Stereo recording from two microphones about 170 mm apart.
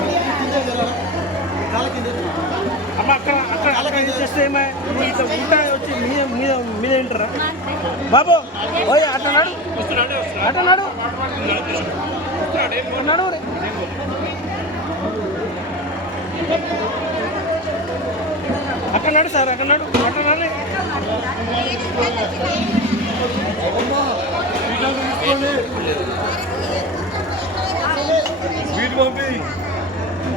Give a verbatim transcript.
అమ్మ అక్కడ అక్కడ అలా చేస్తే ఏమై ఉంటా వచ్చి మీద మీద మీద వింటారా బాబు ఓయ్ అట్లా నాడు అట్లా నాడు నాడు అక్కడ నాడు సార్ అక్కడ నాడు అట్లా నాడు వీటి పంపి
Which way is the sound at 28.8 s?
75° right (ahead or behind).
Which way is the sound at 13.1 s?
25° left (ahead or behind).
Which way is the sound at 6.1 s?
40° left (ahead or behind).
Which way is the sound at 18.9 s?
45° left (ahead or behind).